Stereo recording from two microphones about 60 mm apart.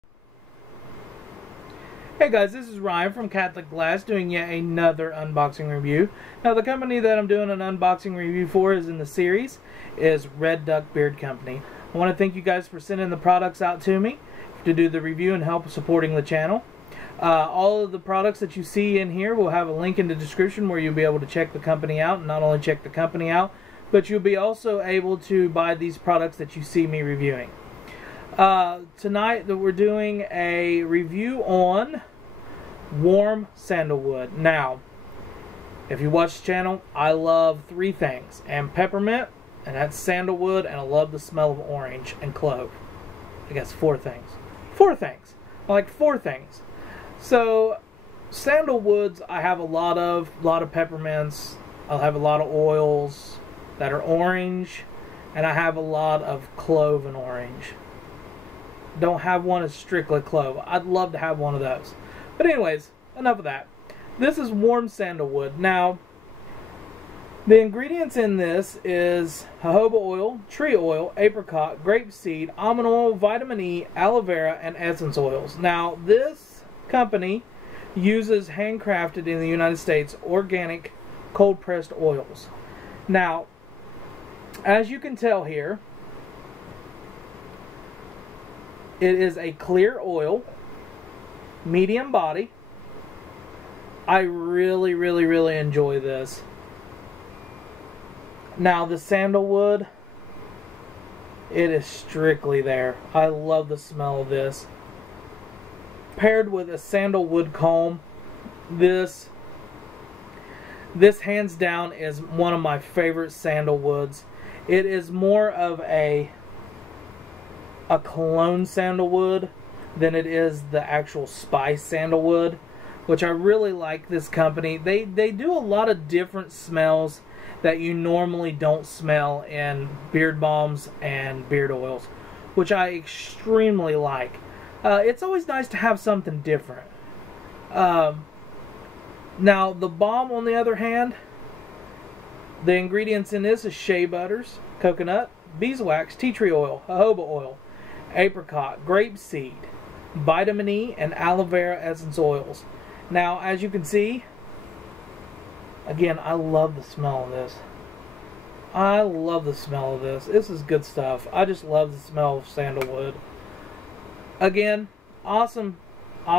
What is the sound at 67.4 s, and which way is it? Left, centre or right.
Speech, centre.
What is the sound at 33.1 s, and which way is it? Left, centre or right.
Speech, centre.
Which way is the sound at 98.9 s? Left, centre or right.
Centre.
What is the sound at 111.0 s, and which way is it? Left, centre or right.
Speech, centre.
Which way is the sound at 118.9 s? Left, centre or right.
Centre.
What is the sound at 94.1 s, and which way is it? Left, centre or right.
Speech, centre.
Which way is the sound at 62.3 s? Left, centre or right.
Centre.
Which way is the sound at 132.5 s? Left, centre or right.
Centre.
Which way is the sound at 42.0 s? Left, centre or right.
Centre.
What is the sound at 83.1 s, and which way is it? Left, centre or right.
Speech, centre.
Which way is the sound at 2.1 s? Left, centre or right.
Centre.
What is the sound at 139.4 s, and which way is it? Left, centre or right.
Speech, centre.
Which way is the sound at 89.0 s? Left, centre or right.
Centre.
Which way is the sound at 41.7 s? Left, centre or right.
Centre.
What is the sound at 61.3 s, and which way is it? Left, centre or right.
Speech, centre.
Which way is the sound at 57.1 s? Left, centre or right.
Centre.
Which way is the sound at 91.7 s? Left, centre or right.
Centre.